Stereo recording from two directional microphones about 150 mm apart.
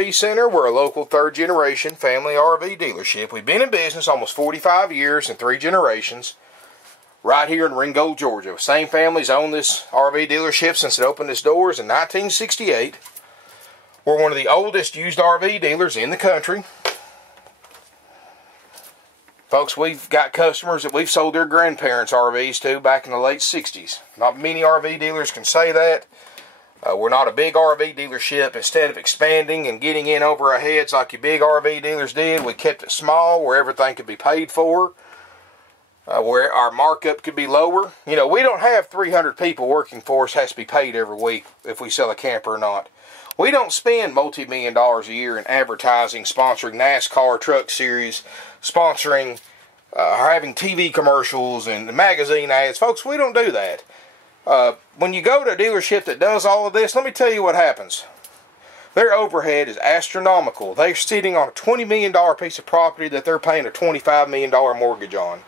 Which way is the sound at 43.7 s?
25° left (ahead or behind).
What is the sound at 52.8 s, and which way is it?
Speech, 25° left (ahead or behind).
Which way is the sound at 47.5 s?
20° left (ahead or behind).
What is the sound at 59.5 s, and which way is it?
Speech, 5° left (ahead or behind).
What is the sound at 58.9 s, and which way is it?
Speech, 20° left (ahead or behind).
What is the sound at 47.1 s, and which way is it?
Speech, 35° left (ahead or behind).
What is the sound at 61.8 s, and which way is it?
Speech, 5° left (ahead or behind).